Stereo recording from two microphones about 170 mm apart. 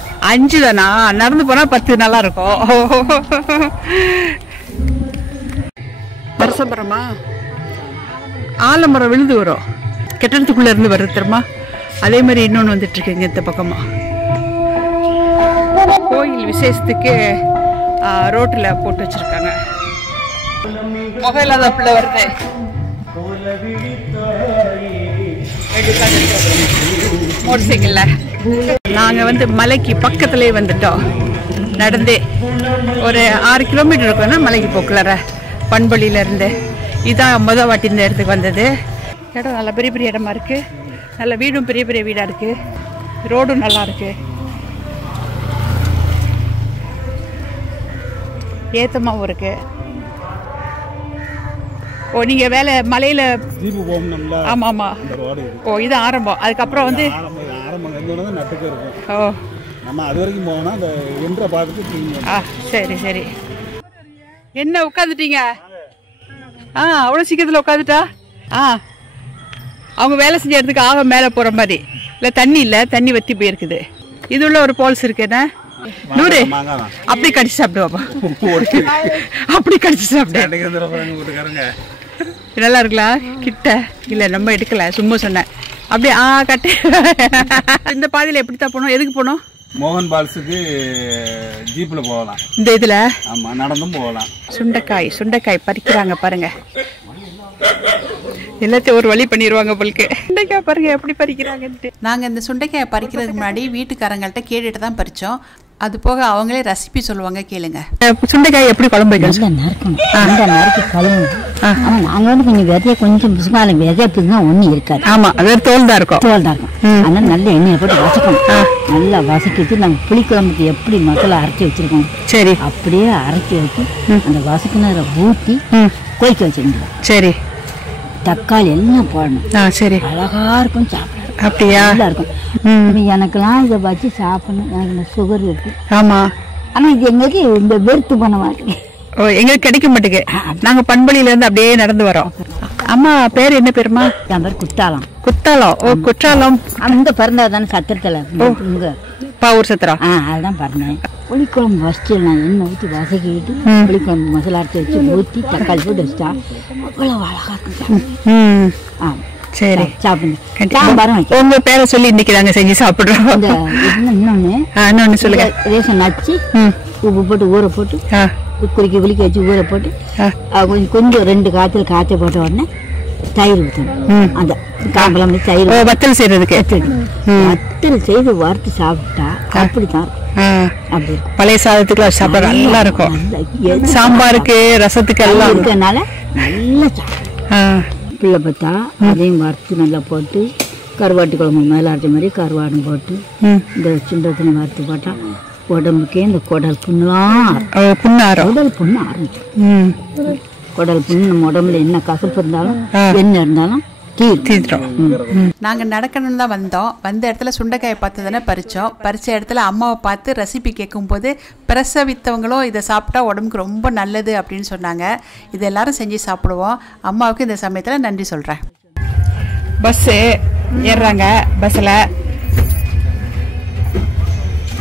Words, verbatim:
அஞ்சு தானா? நடந்து போனா பத்து நல்லா இருக்கும். அரசமரமா? ஆலமரம் விழுந்து வரும், கெட்டடத்துக்குள்ள இருந்து வர்றது தெரியுமா? அதே மாதிரி இன்னொன்று வந்துட்டு இருக்குங்க இந்த பக்கமா. கோயில் விசேஷத்துக்கு ரோட்டில் போட்டு வச்சிருக்காங்க. முகம் இல்லாத பிள்ளை வருது. மோட்டர் சைக்கிள்ல நாங்கள் வந்து மலைக்கு பக்கத்துலேயே வந்துட்டோம். நடந்தே ஒரு ஆறு கிலோமீட்டர் இருக்குன்னா மலைக்கு போக்குலற பண்பொழியிலேருந்து. இதான் மொதல் வாட்டி இந்த இடத்துக்கு வந்தது. இடம் நல்லா பெரிய பெரிய இடமா இருக்குது. நல்ல வீடும் பெரிய பெரிய வீடாக இருக்குது. ரோடும் நல்லா இருக்குது. ஏத்தமாகவும் இருக்குது. ஓ, நீங்கள் வேலை மலையில்? ஆமாம் ஆமாம். ஓ, இது ஆரம்பம். அதுக்கப்புறம் வந்து ஓ நம்ம அது வரைக்கும் போனா அந்த என்ற பாத்துட்டு. ஆ சரி சரி. என்ன உட்காந்துட்டீங்க? ஆ அவ்வளோ சீக்கிரத்தில் உட்காந்துட்டா? ஆ அவங்க வேலை செஞ்ச இடத்துக்கு ஆக மேலே போகிற மாதிரி இல்லை. தண்ணி இல்லை, தண்ணி வற்றி போயிருக்குது. இது உள்ள ஒரு பால்ஸ் இருக்கு. என்ன நூறு அப்படி கடிச்சு சாப்பிடுவாப்பா. அப்படி கடிச்சு சாப்பிடு. நல்லா இருக்கலாம் கிட்ட. இல்லை நம்ம எடுக்கல, சும்மா சொன்னேன். அப்படியே ஆ கட்டு. இந்த பாதையில் எப்படி தான் போனோம்? எதுக்கு போனோம்? மோகன் பால்ஸுக்கு ஜீப்பில் போகலாம். இந்த இதில் ஆமாம், நடந்தும் போகலாம். சுண்டைக்காய் சுண்டைக்காய் பறிக்கிறாங்க பாருங்க. எல்லாத்தையும் ஒரு வழி பண்ணிடுவாங்க போலுக்கு. சுண்டைக்காய் பாருங்க எப்படி பறிக்கிறாங்கன்ட்டு. நாங்கள் இந்த சுண்டைக்காயை பறிக்கிறதுக்கு முன்னாடி வீட்டுக்காரங்கள்ட்ட கேட்டுட்டு தான் பறித்தோம். அது போக அவங்களே ரெசிபி சொல்லுவாங்க, கேளுங்க. சுண்டைக்காய் எப்படி குழம்பு வைக்கணும்? நாங்கள் வந்து கொஞ்சம் விதைய கொஞ்சம் பிசுமால விதைப்புக்கு தான் ஒன்றும் இருக்காது. ஆமாம், அதாவது தோல் தான் இருக்கும். தோல் தான் இருக்கும். அதனால் நல்ல எண்ணெயை போட்டு வசக்கணும். நல்லா வசக்கிட்டு நாங்கள் புளிக்குழம்புக்கு எப்படி மசாலா அரைச்சி வச்சிருக்கோம், சரி அப்படியே அரைச்சி வச்சு அந்த வசக்கினரை ஊற்றி கொதிக்க வச்சுருந்தோம். சரி, தக்காளி எல்லாம் போடணும். ஆ சரி, அழகா இருக்கும் சாப்பிட. அப்படியா? நல்லா இருக்கும். எனக்கெல்லாம் இதை வச்சு சாப்பிடணும். எனக்கு சுகர் இருக்கு. ஆமாம், ஆனால் இது எங்களுக்கு இந்த வெறுத்து பண்ண மாட்டேங்க. ஓ, எங்களுக்கு கிடைக்க மாட்டேங்க. நாங்கள் பண்பொழியிலேருந்து அப்படியே நடந்து வரோம். அம்மா பேர் என்ன பேருமா? என் பேர் குத்தாலம். குத்தாலம். ஓ குற்றாலம். அங்கே பிறந்தா தானே சத்திரத்தில். ஓ இங்கே பாவூர் சத்திரம். ஆ அதுதான் பிறந்தேன். புளிக்குழம்பு ஃபஸ்ட்டு நான் எண்ணெய் ஊற்றி வசக்கிட்டு புளிக்குழம்பு மசாலா அரைச்சி வச்சு ஊற்றி தக்காளி போட்டு வச்சுட்டா அவ்வளோ அழகாக இருக்கும். ம் ஆ சரி, சாப்பிடுங்க. சாம்பாரும் உங்க பேரை சொல்லி இன்னைக்கு நாங்கள் செஞ்சு சாப்பிட்றோம். இன்னொன்று இன்னொன்று சொல்லுங்க. ரேஷன் நச்சு உப்பு போட்டு ஊற போட்டு குறுக்கி குளிக்க வச்சு ஊற போட்டு கொஞ்சம் கொஞ்சம் ரெண்டு காய்ச்சல் காய்ச்சல் போட்ட உடனே தயிர் ஊற்றணும். அந்த காம்பெல்லாம் தயிர் வத்தல் செய்யறதுக்கு வத்தல் செய்து வறுத்து சாப்பிட்டா அப்படித்தான் அப்படி இருக்கும். பழைய சாதத்துக்கு சாப்பிட நல்லா இருக்கும். சாம்பாருக்கு ரசத்துக்கு எல்லாம் இருக்கனால நல்லா சாப்பிடும். பிள்ளை பார்த்தா அதையும் வறுத்து நல்லா போட்டு கருவாட்டு குழம்பு மேலே அரைச்ச மாதிரி கருவாடும் போட்டு இந்த சுண்டத்தினை வறுத்து போட்டா உடம்புக்கே இந்த குடல் புண்ணெலாம் புண்ணாரம். குடல் புண்ணு ஆரம்பிச்சிடும். குடல் புண்ணு நம்ம உடம்புல என்ன கசப்பு இருந்தாலும் என்ன இருந்தாலும் தீர்த்துறோம். நாங்கள் நடக்கணும்னு தான் வந்தோம். வந்த இடத்துல சுண்டைக்காயை பார்த்து தானே பறித்தோம். பறித்த இடத்துல அம்மாவை பார்த்து ரெசிபி கேட்கும்போது பிரசவித்தவங்களும் இதை சாப்பிட்டா உடம்புக்கு ரொம்ப நல்லது அப்படின்னு சொன்னாங்க. இதை எல்லாரும் செஞ்சு சாப்பிடுவோம். அம்மாவுக்கு இந்த சமயத்தில் நன்றி சொல்கிறேன். பஸ்ஸு ஏறுறாங்க. பஸ்ஸில்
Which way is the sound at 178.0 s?
10° left (ahead or behind).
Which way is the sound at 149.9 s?
15° left (ahead or behind).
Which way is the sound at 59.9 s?
45° right (ahead or behind).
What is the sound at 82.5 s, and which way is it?
Speech, 5° left (ahead or behind).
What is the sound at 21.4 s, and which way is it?
A man's voice, 20° left (ahead or behind).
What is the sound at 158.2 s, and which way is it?
Speech, 10° left (ahead or behind).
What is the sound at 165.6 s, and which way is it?
Speech, 25° left (ahead or behind).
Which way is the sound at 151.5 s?
20° left (ahead or behind).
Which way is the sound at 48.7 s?
15° left (ahead or behind).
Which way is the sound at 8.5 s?
10° right (ahead or behind).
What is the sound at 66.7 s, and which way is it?
Speech, 10° right (ahead or behind).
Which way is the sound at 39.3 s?
10° left (ahead or behind).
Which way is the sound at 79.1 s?
5° left (ahead or behind).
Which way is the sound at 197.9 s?
10° right (ahead or behind).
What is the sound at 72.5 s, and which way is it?
Speech, 10° left (ahead or behind).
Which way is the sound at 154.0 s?
25° left (ahead or behind).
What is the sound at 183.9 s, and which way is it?
A woman's voice, 10° right (ahead or behind).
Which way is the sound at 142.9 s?
Centre (ahead or behind).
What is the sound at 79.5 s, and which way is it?
Speech, 5° right (ahead or behind).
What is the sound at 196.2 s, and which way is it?
Speech, 5° left (ahead or behind).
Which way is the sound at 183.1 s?
15° left (ahead or behind).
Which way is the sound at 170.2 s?
5° left (ahead or behind).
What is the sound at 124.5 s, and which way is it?
Speech, 10° left (ahead or behind).